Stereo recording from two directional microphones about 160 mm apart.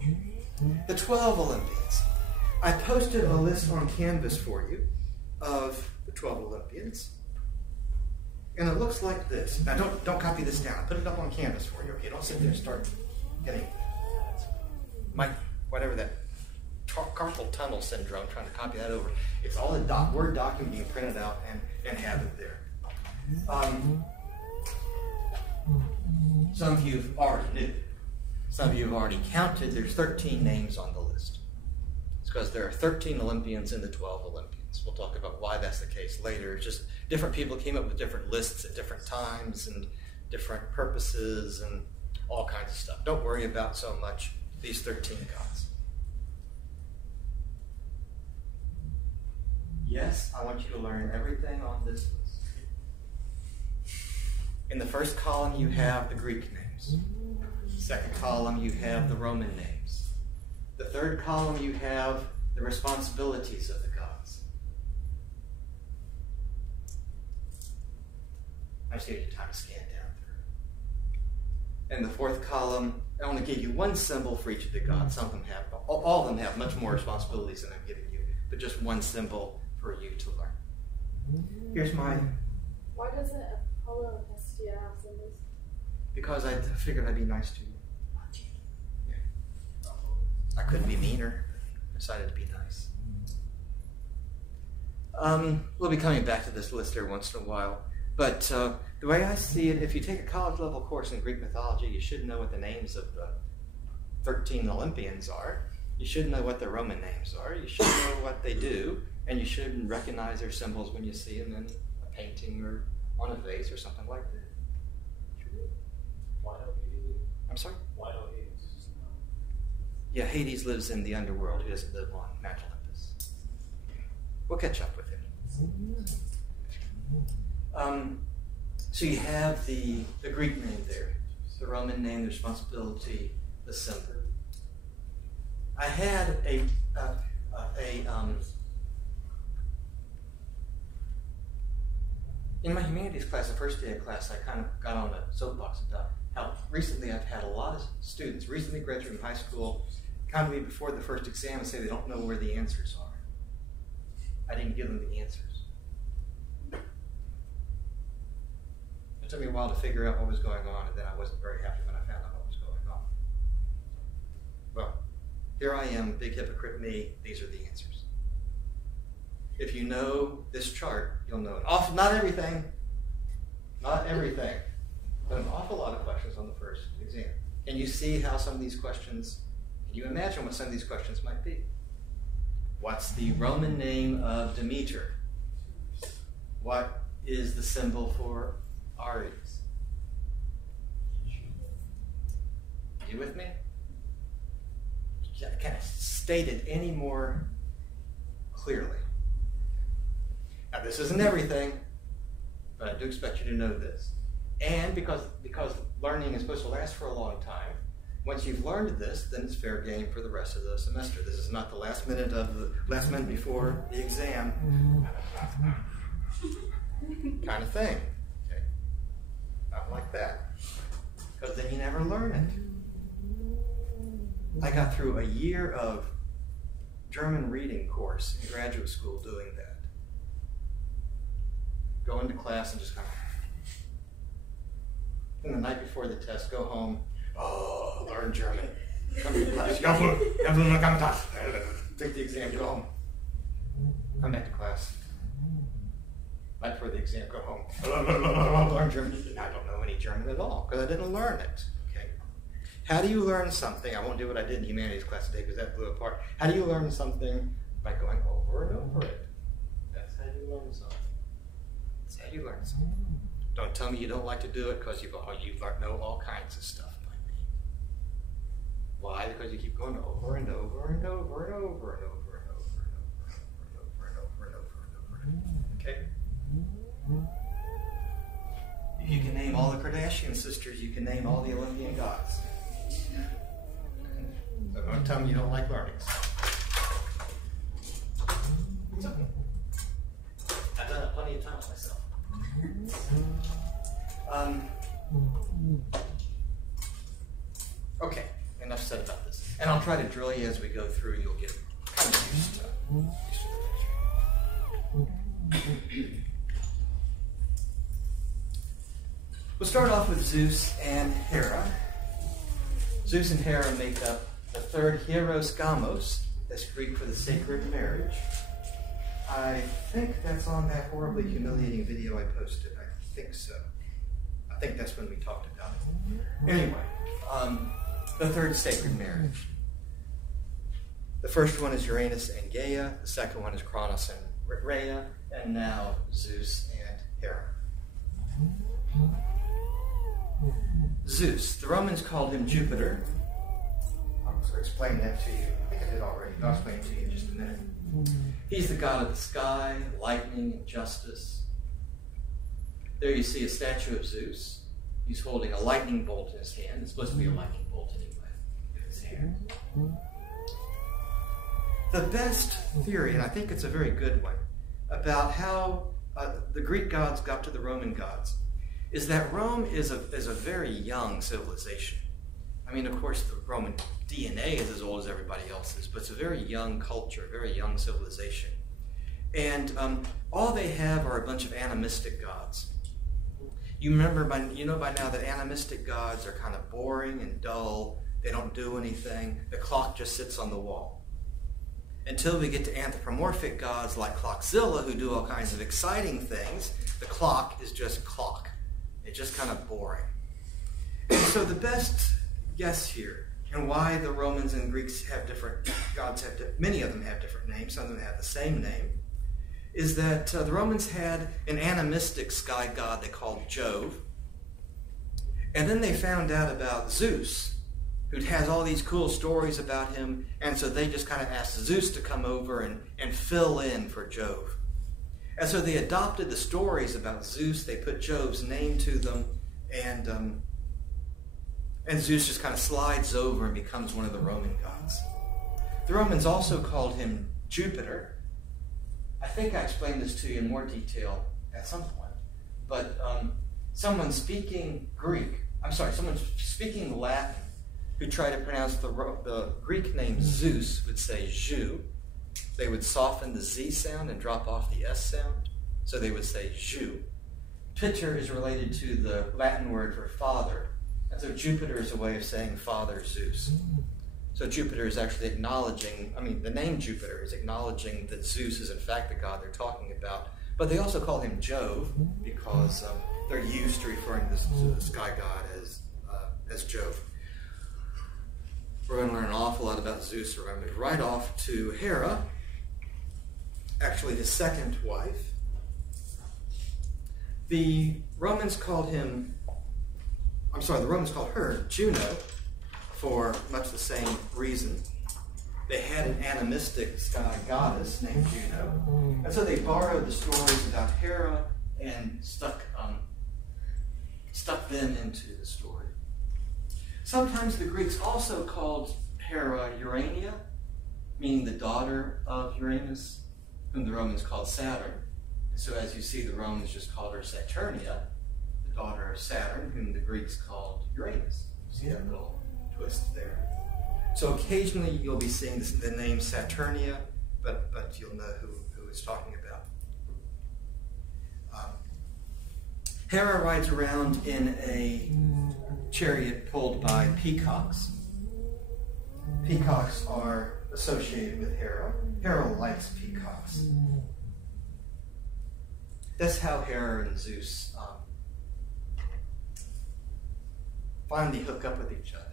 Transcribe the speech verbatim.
The twelve Olympians. I posted a list on Canvas for you of the twelve Olympians. And it looks like this. Now don't, don't copy this down. I put it up on Canvas for you, okay? Don't sit there and start getting my, whatever that carpal tunnel syndrome, trying to copy that over. It's all a doc, Word document you can print it out and, and have it there. Um, some of you already knew. Some of you have already counted. There's thirteen names on the list. It's because there are thirteen Olympians in the twelve Olympians. We'll talk about why that's the case later. It's just different people came up with different lists at different times and different purposes and all kinds of stuff. Don't worry about so much these thirteen gods. Yes, I want you to learn everything on this list. In the first column, you have the Greek names. Second column, you have the Roman names. The third column, you have the responsibilities of the gods. I just gave you time to scan down through. In the fourth column, I only gave you one symbol for each of the gods. Some of them have, all of them have much more responsibilities than I've given you, but just one symbol for you to learn. Here's my... Why doesn't Apollo and Hestia have symbols? Because I figured I'd be nice to you. Yeah. I couldn't be meaner. I decided to be nice. Um, we'll be coming back to this list every once in a while. But uh, the way I see it, if you take a college level course in Greek mythology, you should know what the names of the thirteen Olympians are. You should know what their Roman names are. You should know what they do. And you should recognize their symbols when you see them in a painting or on a vase or something like that. Why don't Hades? I'm sorry? Why don't Hades? Yeah, Hades lives in the underworld. He doesn't live on Mount Olympus. We'll catch up with him. Um, so you have the, the Greek name there, the Roman name, the responsibility, the symbol. I had a, uh, a um, in my humanities class, the first day of class, I kind of got on a soapbox about how recently I've had a lot of students, recently graduated from high school, come to me before the first exam and say they don't know where the answers are. I didn't give them the answers. It took me a while to figure out what was going on, and then I wasn't very happy when I found out what was going on. Well, here I am, big hypocrite me, these are the answers. If you know this chart, you'll know it. Off, not everything, not everything, but an awful lot of questions on the first exam. Can you see how some of these questions, can you imagine what some of these questions might be? What's the Roman name of Demeter? What is the symbol for Ares? You with me? Can I state it any more clearly? Now, this isn't everything, but I do expect you to know this. And because, because learning is supposed to last for a long time, once you've learned this, then it's fair game for the rest of the semester. This is not the last minute of the last minute before the exam kind of thing. Okay? Not like that. Because then you never learn it. I got through a year of German reading course in graduate school doing that. Go into class and just kind of, and the night before the test, go home, oh, learn German. Come to class, take the exam, go home. Come back to class. Night before the exam, go home. Learn German. I don't know any German at all, because I didn't learn it. Okay. How do you learn something? I won't do what I did in humanities class today, because that blew apart. How do you learn something? By going over and over it. That's how you learn something. That's how you learn something. Don't tell me you don't like to do it because you've, you know all kinds of stuff by me. Why? Because you keep going over and over and over and over and over and over and over and over and over and over and over. Okay? If you can name all the Kardashian sisters, you can name all the Olympian gods. So don't tell me you don't like learning. So, I've done it plenty of times myself. Um, okay, enough said about this. And I'll try to drill you as we go through. You'll get kind of used to it. We'll start off with Zeus and Hera. Zeus and Hera make up the third hieros gamos. That's Greek for the sacred marriage. I think that's on that horribly humiliating video I posted. I think so. I think that's when we talked about it. Anyway, um, the third sacred marriage. The first one is Uranus and Gaia. The second one is Kronos and Rhea. And now Zeus and Hera. Zeus. The Romans called him Jupiter. I'll explain that to you. I think I did already. I'll explain it to you in just a minute. He's the god of the sky, lightning, and justice. There you see a statue of Zeus. He's holding a lightning bolt in his hand. It's supposed to be a lightning bolt anyway, in his hand. The best theory, and I think it's a very good one, about how uh, the Greek gods got to the Roman gods is that Rome is a, is a very young civilization. I mean, of course, the Roman D N A is as old as everybody else's, but it's a very young culture, very young civilization. And um, all they have are a bunch of animistic gods. You remember, by, you know by now that animistic gods are kind of boring and dull. They don't do anything. The clock just sits on the wall. Until we get to anthropomorphic gods like Clockzilla, who do all kinds of exciting things, the clock is just clock. It's just kind of boring. And so the best guess here, and why the Romans and Greeks have different gods, have di many of them have different names, some of them have the same name, is that uh, the Romans had an animistic sky god they called Jove, and then they found out about Zeus, who has all these cool stories about him, and so they just kind of asked Zeus to come over and, and fill in for Jove. And so they adopted the stories about Zeus, they put Jove's name to them, and um, And Zeus just kind of slides over and becomes one of the Roman gods. The Romans also called him Jupiter. I think I explained this to you in more detail at some point. But um, someone speaking Greek, I'm sorry, someone speaking Latin who tried to pronounce the, the Greek name Zeus would say Zhu. They would soften the Z sound and drop off the S sound. So they would say Zhu. Piter is related to the Latin word for father. And so Jupiter is a way of saying Father Zeus. So Jupiter is actually acknowledging, I mean, the name Jupiter is acknowledging that Zeus is in fact the god they're talking about. But they also call him Jove because um, they're used to referring to, this, to the sky god as, uh, as Jove. We're going to learn an awful lot about Zeus. We're going to move right off to Hera, actually his second wife. The Romans called him I'm sorry, the Romans called her Juno for much the same reason. They had an animistic sky goddess named Juno. And so they borrowed the stories about Hera and stuck, um, stuck them into the story. Sometimes the Greeks also called Hera Urania, meaning the daughter of Uranus, whom the Romans called Saturn. And so as you see, the Romans just called her Saturnia, daughter of Saturn, whom the Greeks called Uranus. See that little twist there? So occasionally you'll be seeing this, the name Saturnia, but, but you'll know who, who it's talking about. Um, Hera rides around in a chariot pulled by peacocks. Peacocks are associated with Hera. Hera likes peacocks. That's how Hera and Zeus um, finally hook up with each other.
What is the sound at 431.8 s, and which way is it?
Speech, centre (ahead or behind).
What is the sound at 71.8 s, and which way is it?
A man's voice, 5° left (ahead or behind).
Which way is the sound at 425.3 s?
Centre (ahead or behind).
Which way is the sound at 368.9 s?
Centre (ahead or behind).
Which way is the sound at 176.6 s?
20° left (ahead or behind).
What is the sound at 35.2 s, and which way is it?
Speech, 5° left (ahead or behind).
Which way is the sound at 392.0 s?
Centre (ahead or behind).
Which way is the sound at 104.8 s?
Centre (ahead or behind).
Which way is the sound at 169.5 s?
Centre (ahead or behind).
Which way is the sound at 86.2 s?
Centre (ahead or behind).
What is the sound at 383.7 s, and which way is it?
A man's voice, centre (ahead or behind).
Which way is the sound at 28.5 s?
15° left (ahead or behind).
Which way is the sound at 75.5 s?
Centre (ahead or behind).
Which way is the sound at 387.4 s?
Centre (ahead or behind).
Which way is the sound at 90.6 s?
10° left (ahead or behind).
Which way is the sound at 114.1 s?
20° left (ahead or behind).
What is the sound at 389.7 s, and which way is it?
A man's voice, 5° left (ahead or behind).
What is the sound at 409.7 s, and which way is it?
A man's voice, centre (ahead or behind).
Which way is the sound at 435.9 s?
Centre (ahead or behind).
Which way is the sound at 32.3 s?
Centre (ahead or behind).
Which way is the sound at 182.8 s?
Centre (ahead or behind).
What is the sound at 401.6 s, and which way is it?
A man's voice, centre (ahead or behind).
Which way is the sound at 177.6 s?
Centre (ahead or behind).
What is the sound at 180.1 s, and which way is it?
A man's voice, centre (ahead or behind).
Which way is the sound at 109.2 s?
Centre (ahead or behind).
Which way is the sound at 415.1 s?
Centre (ahead or behind).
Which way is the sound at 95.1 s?
5° left (ahead or behind).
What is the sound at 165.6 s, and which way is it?
A man's voice, centre (ahead or behind).